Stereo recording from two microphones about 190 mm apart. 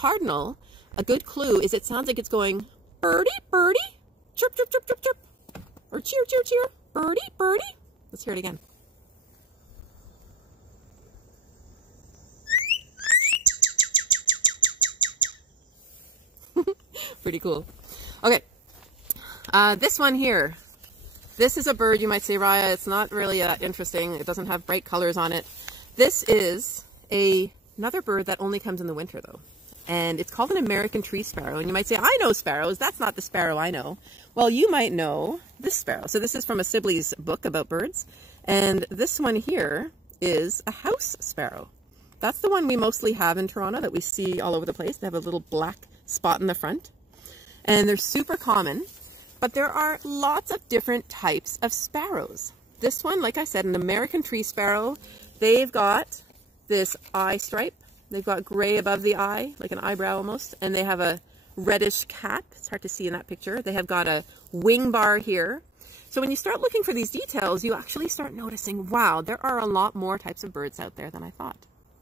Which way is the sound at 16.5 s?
25° right (ahead or behind).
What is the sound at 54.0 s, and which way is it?
Speech, 15° right (ahead or behind).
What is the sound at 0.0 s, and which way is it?
A woman's voice, 25° right (ahead or behind).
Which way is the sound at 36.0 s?
10° right (ahead or behind).